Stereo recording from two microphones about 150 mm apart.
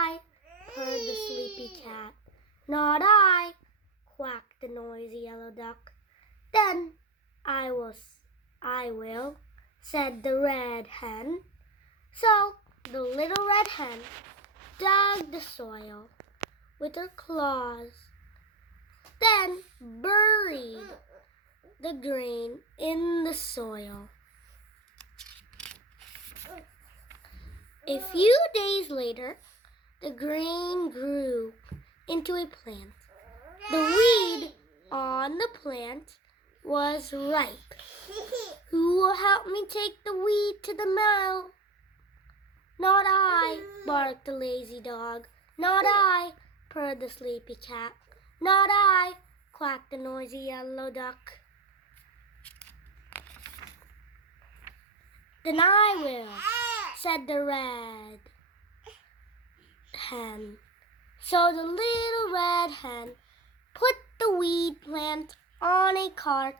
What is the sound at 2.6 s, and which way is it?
Child singing, 35° left (ahead or behind).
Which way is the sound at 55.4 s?
35° left (ahead or behind).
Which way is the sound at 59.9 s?
35° left (ahead or behind).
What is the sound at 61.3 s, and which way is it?
A child's voice, 40° left (ahead or behind).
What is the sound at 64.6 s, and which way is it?
A child's voice, 30° left (ahead or behind).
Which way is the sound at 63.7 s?
35° left (ahead or behind).